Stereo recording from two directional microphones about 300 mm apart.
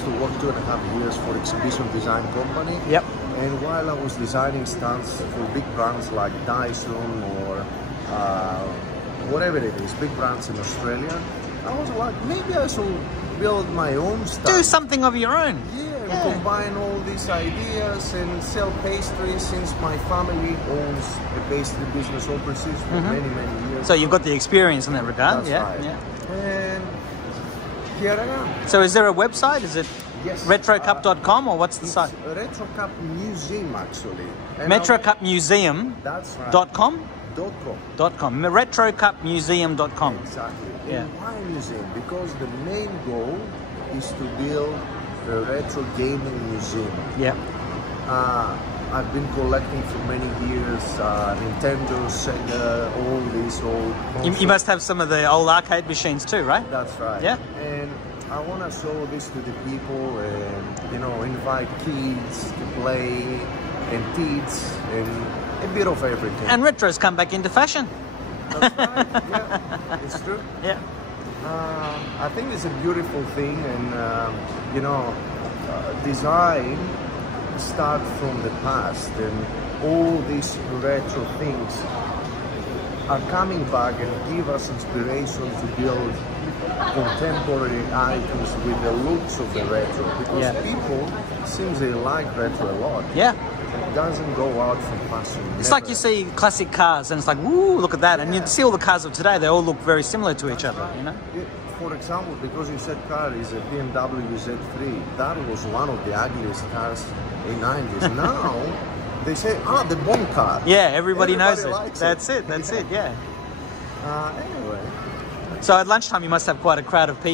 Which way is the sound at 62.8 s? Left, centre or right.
Centre.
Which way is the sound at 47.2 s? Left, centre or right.
Centre.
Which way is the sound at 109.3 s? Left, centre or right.
Centre.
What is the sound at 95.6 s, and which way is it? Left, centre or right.
Speech, centre.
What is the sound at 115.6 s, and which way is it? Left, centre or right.
Speech, centre.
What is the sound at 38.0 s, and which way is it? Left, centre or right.
Speech, centre.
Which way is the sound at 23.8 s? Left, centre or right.
Centre.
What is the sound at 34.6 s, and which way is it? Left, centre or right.
Speech, centre.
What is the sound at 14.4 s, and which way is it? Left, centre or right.
Speech, centre.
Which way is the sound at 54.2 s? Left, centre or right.
Centre.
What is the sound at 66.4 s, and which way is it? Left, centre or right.
Speech, centre.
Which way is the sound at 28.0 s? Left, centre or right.
Centre.